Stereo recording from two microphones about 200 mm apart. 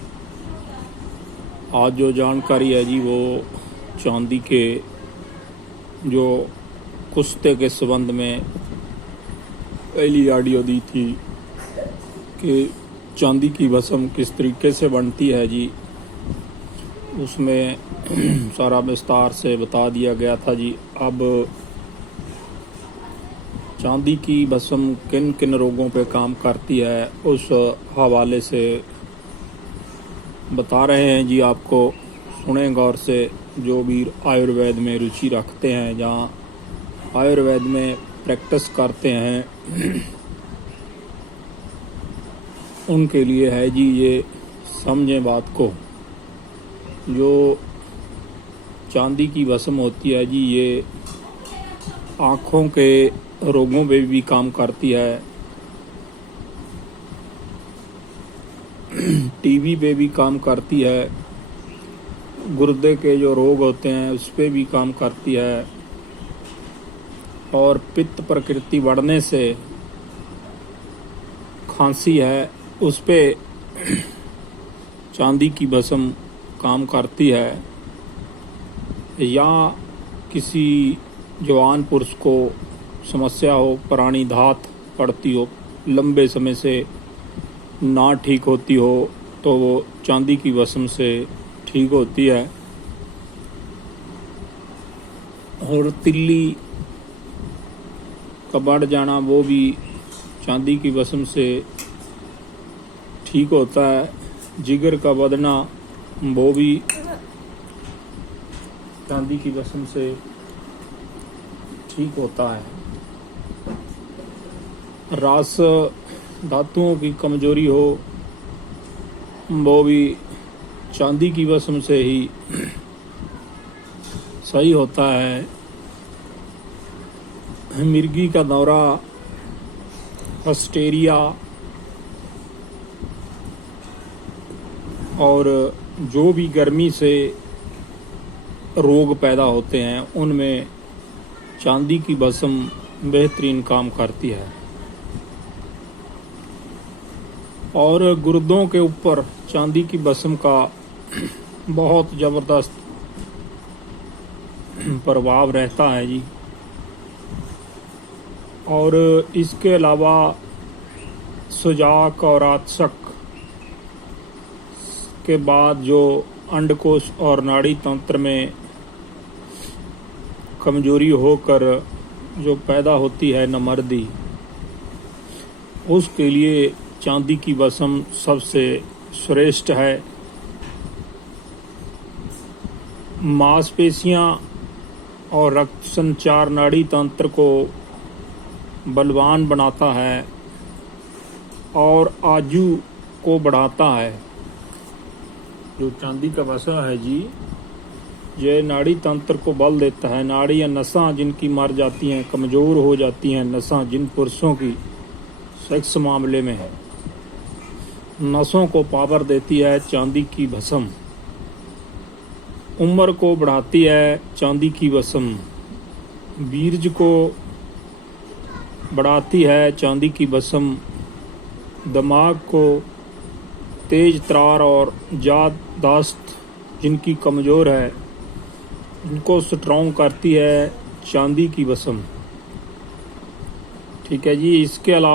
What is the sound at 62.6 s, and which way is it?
Speech, 45° right (ahead or behind).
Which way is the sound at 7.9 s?
40° right (ahead or behind).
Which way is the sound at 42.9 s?
40° right (ahead or behind).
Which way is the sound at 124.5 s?
45° right (ahead or behind).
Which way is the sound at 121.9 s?
45° right (ahead or behind).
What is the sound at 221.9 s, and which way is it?
Speech, 45° right (ahead or behind).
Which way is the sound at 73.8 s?
40° right (ahead or behind).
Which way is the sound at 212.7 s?
40° right (ahead or behind).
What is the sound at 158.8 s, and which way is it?
Mantra, 40° right (ahead or behind).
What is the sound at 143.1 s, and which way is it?
A man's voice, 45° right (ahead or behind).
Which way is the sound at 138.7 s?
40° right (ahead or behind).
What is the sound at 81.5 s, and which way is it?
Speech, 40° right (ahead or behind).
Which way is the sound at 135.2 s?
45° right (ahead or behind).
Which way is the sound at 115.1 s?
45° right (ahead or behind).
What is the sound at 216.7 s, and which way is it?
Speech, 45° right (ahead or behind).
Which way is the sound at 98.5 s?
45° right (ahead or behind).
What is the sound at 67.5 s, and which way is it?
Speech, 45° right (ahead or behind).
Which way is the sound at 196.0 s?
45° right (ahead or behind).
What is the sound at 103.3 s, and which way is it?
Speech, 40° right (ahead or behind).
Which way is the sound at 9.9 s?
45° right (ahead or behind).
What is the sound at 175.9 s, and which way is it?
Speech, 45° right (ahead or behind).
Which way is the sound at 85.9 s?
45° right (ahead or behind).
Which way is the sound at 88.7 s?
40° right (ahead or behind).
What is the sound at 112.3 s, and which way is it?
Speech, 50° right (ahead or behind).